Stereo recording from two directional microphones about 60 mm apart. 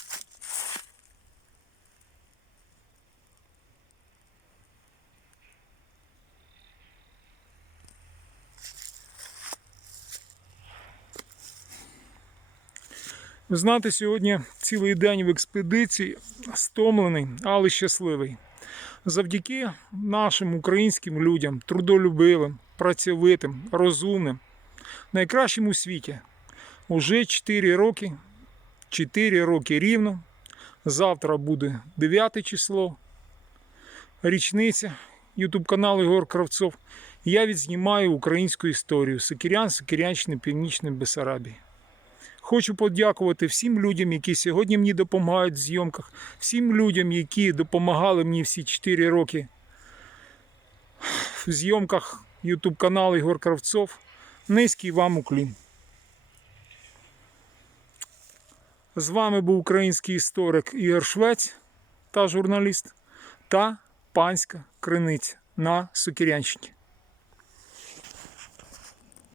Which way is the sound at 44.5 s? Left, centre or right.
Centre.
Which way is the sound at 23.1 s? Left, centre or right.
Centre.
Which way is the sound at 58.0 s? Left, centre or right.
Left.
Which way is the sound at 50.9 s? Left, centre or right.
Centre.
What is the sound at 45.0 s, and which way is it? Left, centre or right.
Speech, left.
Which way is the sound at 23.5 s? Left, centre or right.
Left.